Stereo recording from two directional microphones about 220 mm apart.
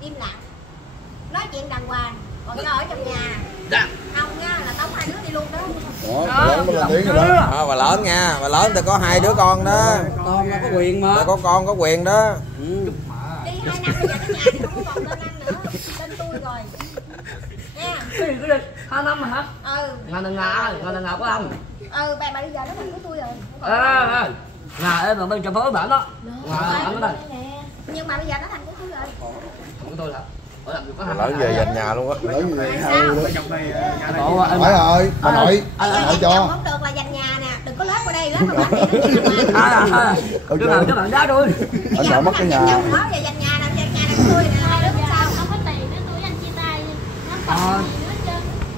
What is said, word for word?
Im lặng, nói chuyện đàng hoàng, còn cho ở trong nhà. Dạ. Không nha, là tống hai đứa đi luôn đó. Ủa, bà lớn mới lên tiếng rồi đó. À, bà lớn nha, bà lớn thì có hai đứa con đó. Con có quyền mà. Có con có quyền đó. Ừ. Đi hai năm bây giờ cái nhà thì không còn tên anh nữa, tên tôi rồi. Nha. Cái gì hai năm mà hả? Ừ. Ngày nào ngà, ngày nào ngà có ông. Ừ, bà bà bây giờ nó thành của tôi rồi. À, à. Ngà em là bên trong phố bản đó. Ngà ở đây. Nhưng mà bây giờ nó thành của tôi rồi. Của tôi hả? Lớn về dành nhà luôn á. Lớn về nhà luôn á. Phải rồi, bà nội, nội cho. Không được là dành nhà nè, đừng có lết qua đây lết qua bển đi nó nhà mà. Cái nào cái bạn đá tôi. Ở nhà mất cái nhà. Chồng nói về dành nhà nè, nhà này của tôi nè, hai đứa sao không có tiền nữa tôi anh chia tay. Nó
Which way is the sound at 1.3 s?
20° left (ahead or behind).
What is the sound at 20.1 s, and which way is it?
Speech, 5° left (ahead or behind).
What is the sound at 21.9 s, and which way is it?
A woman's voice, 20° left (ahead or behind).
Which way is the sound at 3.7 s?
Centre (ahead or behind).